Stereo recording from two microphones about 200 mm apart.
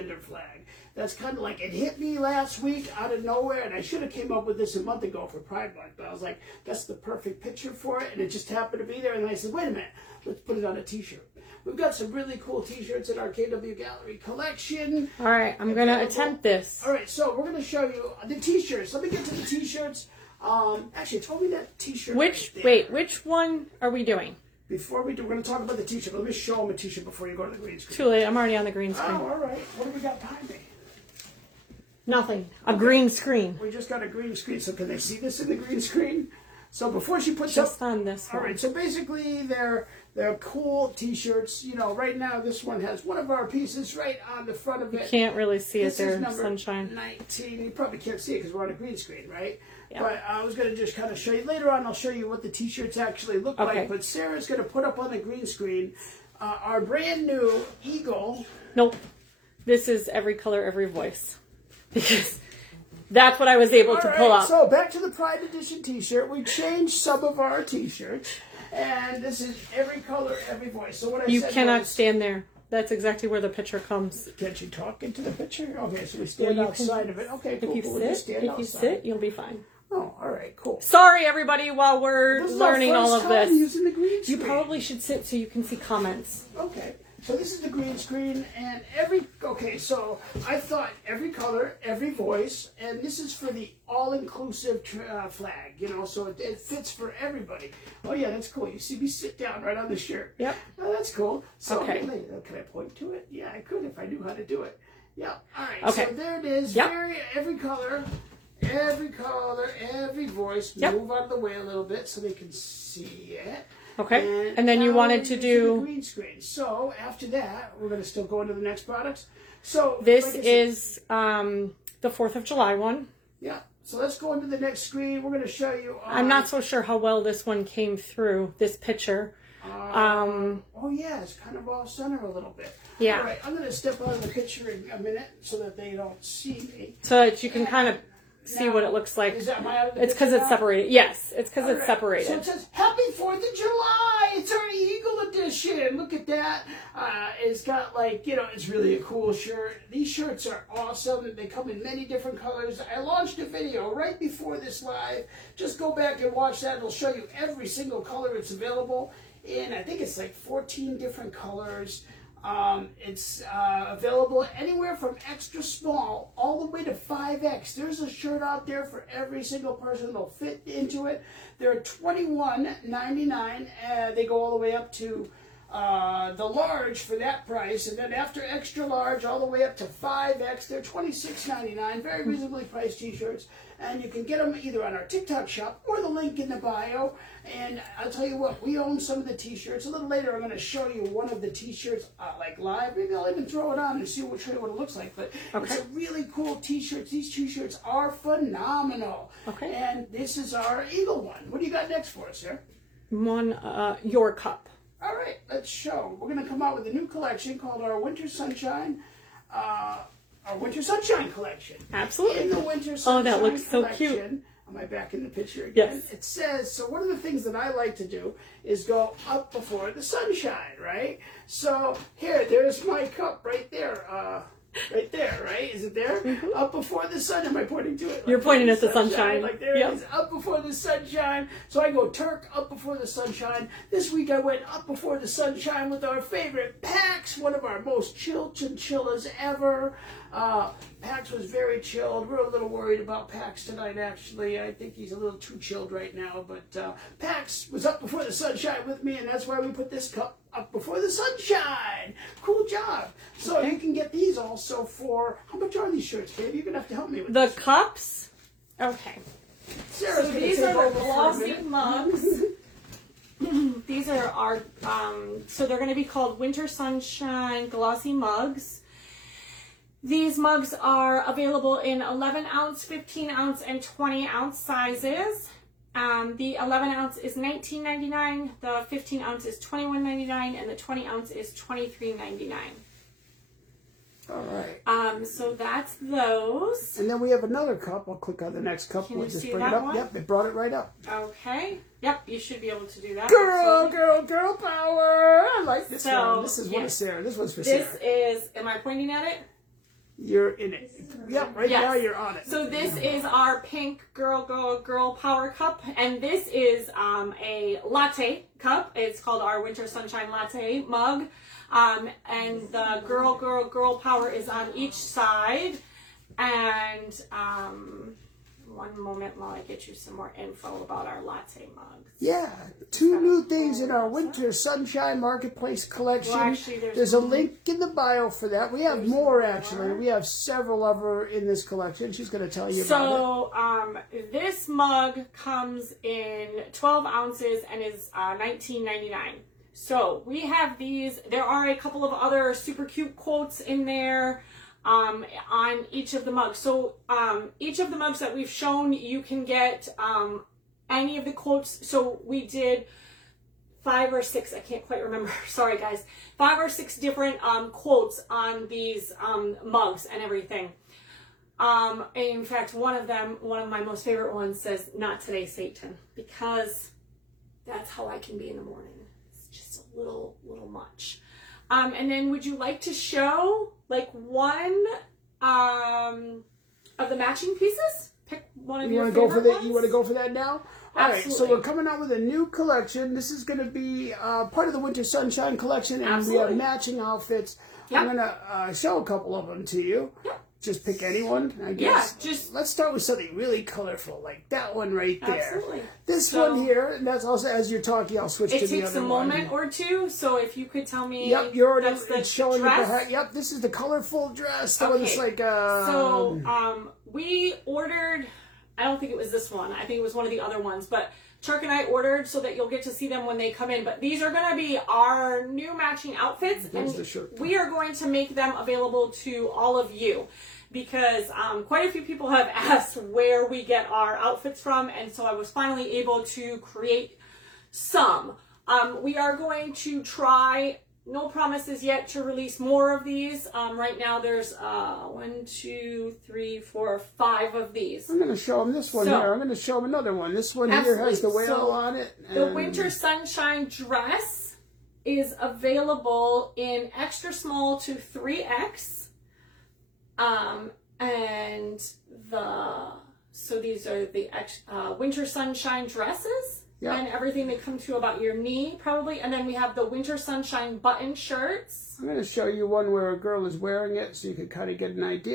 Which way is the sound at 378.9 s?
20° left (ahead or behind).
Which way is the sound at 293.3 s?
15° left (ahead or behind).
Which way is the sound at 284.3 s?
15° left (ahead or behind).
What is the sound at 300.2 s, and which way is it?
Speech, 10° left (ahead or behind).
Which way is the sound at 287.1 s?
15° left (ahead or behind).